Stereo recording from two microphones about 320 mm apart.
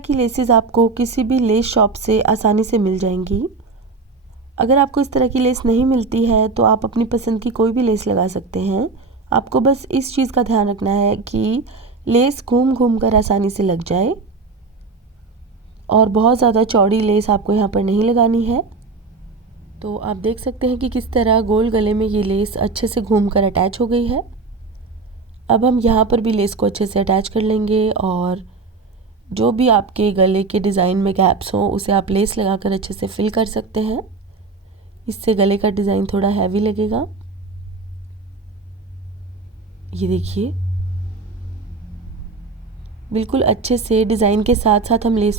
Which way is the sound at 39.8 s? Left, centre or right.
Centre.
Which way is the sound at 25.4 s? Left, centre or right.
Centre.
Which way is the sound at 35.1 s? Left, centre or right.
Centre.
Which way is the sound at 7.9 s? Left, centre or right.
Centre.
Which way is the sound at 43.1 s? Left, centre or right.
Centre.